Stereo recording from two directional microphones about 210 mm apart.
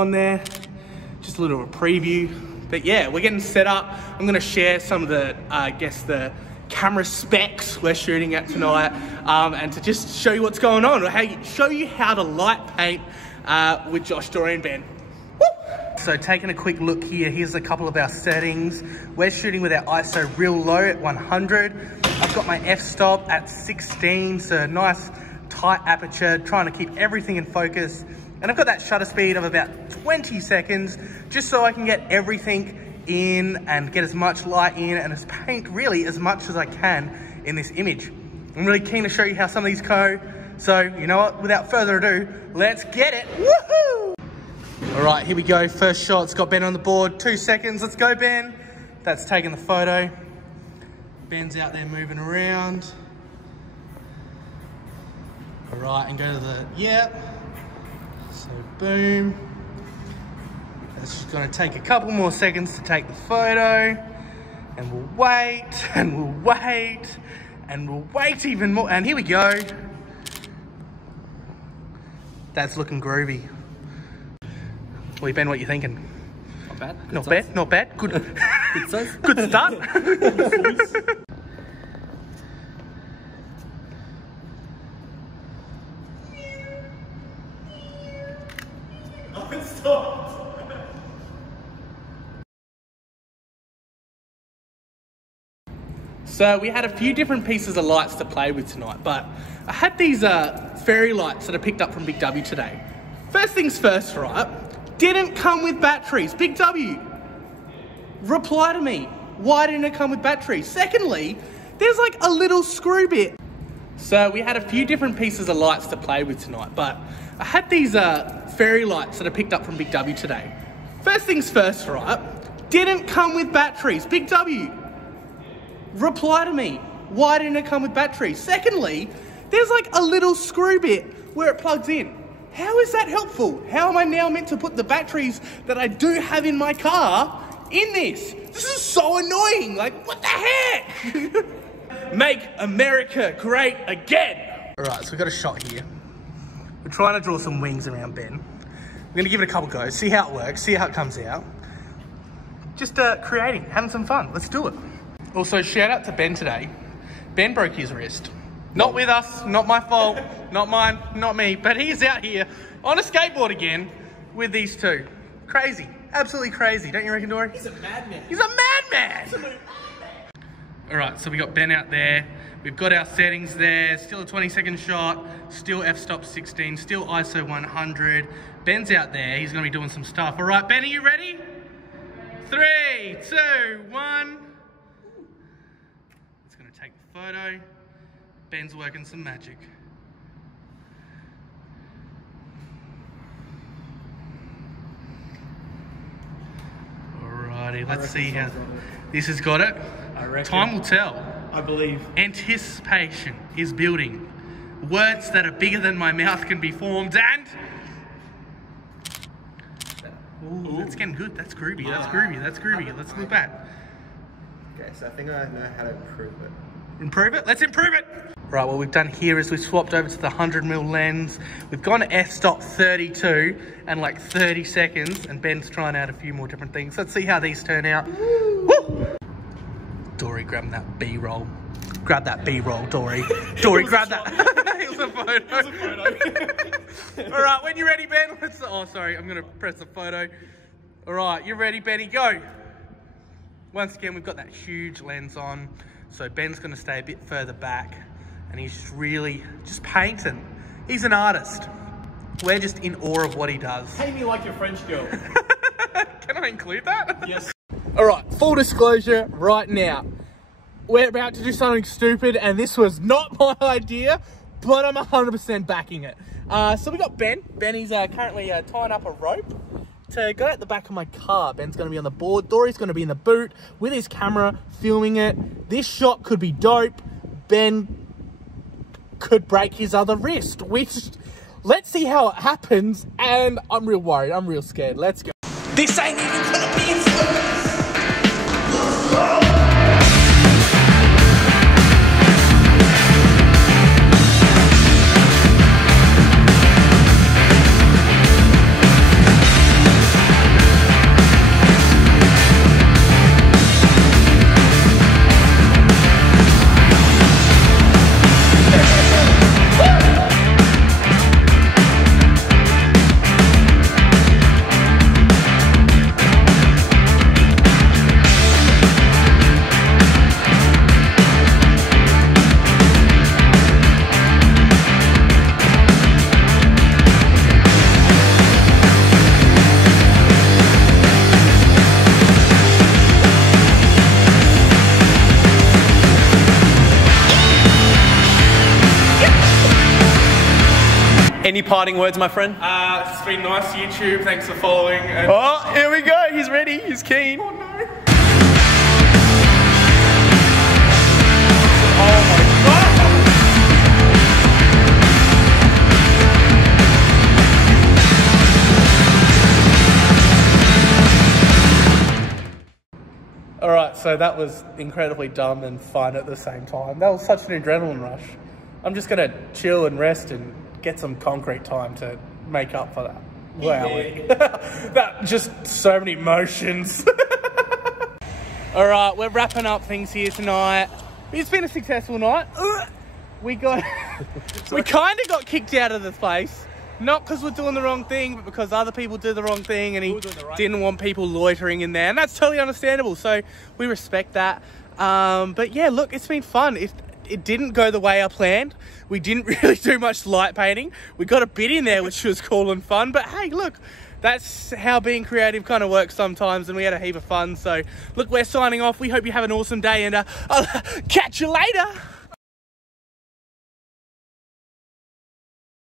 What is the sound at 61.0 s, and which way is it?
A man's voice, 25° right (ahead or behind).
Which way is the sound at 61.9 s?
10° right (ahead or behind).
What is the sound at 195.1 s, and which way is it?
Vehicle, centre (ahead or behind).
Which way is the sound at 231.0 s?
10° right (ahead or behind).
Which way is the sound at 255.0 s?
10° right (ahead or behind).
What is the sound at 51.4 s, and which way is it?
A man's voice, 25° right (ahead or behind).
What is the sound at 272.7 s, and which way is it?
Speech, 15° right (ahead or behind).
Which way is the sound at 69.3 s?
5° right (ahead or behind).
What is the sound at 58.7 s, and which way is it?
A man's voice, 25° right (ahead or behind).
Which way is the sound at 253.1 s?
Centre (ahead or behind).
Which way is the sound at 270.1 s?
15° left (ahead or behind).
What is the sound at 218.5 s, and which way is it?
A man's voice, 10° right (ahead or behind).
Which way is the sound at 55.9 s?
25° right (ahead or behind).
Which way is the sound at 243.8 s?
10° right (ahead or behind).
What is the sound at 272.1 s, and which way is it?
A man's voice, centre (ahead or behind).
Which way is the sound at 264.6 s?
Centre (ahead or behind).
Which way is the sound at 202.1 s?
Centre (ahead or behind).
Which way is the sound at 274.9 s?
Centre (ahead or behind).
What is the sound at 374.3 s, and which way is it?
A man's voice, 5° left (ahead or behind).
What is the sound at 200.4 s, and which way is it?
A man's voice, centre (ahead or behind).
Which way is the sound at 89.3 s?
Centre (ahead or behind).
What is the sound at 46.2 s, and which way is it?
A man's voice, 20° right (ahead or behind).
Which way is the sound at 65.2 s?
10° right (ahead or behind).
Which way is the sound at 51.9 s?
15° right (ahead or behind).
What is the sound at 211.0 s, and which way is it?
A man's voice, centre (ahead or behind).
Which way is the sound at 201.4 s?
40° left (ahead or behind).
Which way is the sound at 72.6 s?
10° right (ahead or behind).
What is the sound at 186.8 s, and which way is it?
A man's voice, 5° right (ahead or behind).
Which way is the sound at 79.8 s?
10° right (ahead or behind).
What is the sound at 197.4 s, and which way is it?
A man's voice, 5° right (ahead or behind).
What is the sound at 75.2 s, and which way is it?
Speech, 5° right (ahead or behind).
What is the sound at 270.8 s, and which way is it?
Speech, 20° right (ahead or behind).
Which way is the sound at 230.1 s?
10° right (ahead or behind).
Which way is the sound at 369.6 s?
10° left (ahead or behind).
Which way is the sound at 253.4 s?
10° right (ahead or behind).